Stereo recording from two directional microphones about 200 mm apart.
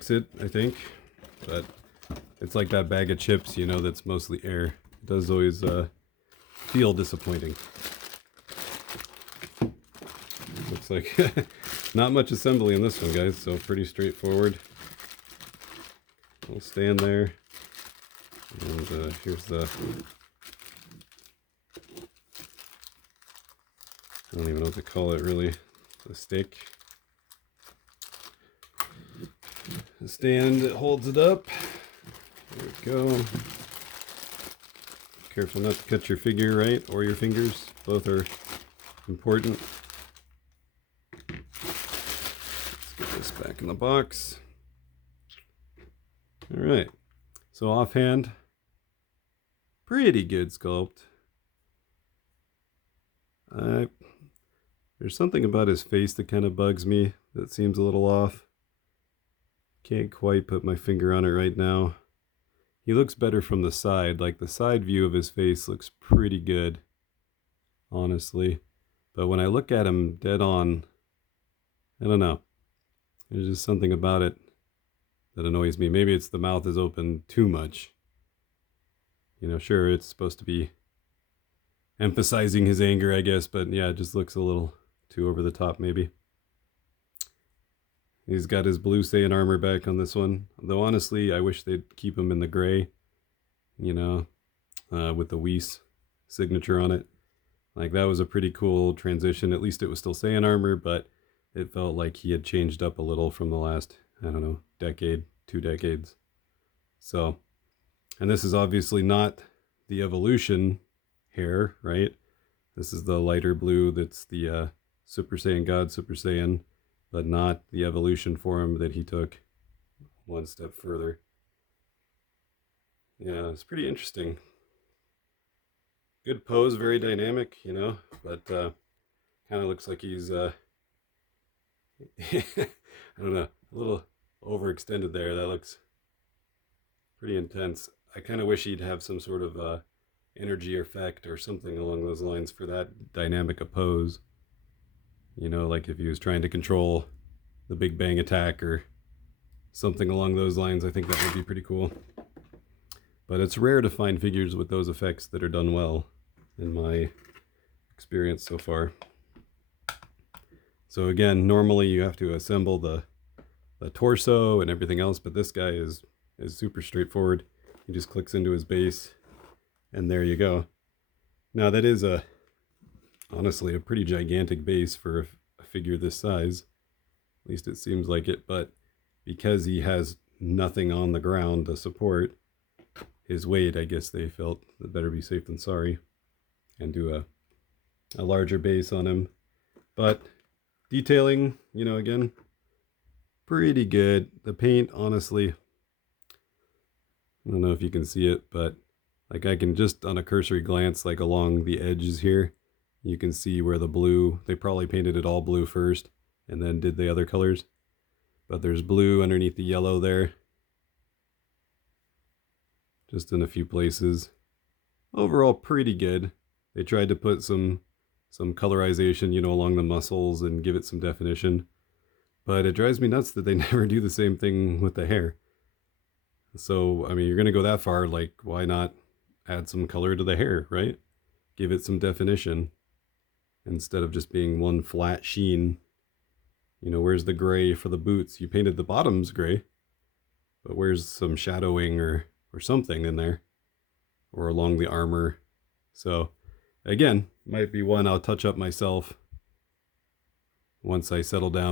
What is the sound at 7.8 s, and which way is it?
Crumpling, 15° left (ahead or behind).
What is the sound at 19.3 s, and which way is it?
Speech, 50° left (ahead or behind).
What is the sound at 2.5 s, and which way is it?
Speech, 50° left (ahead or behind).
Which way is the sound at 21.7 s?
15° left (ahead or behind).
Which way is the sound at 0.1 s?
50° left (ahead or behind).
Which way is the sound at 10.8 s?
55° left (ahead or behind).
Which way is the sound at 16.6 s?
50° left (ahead or behind).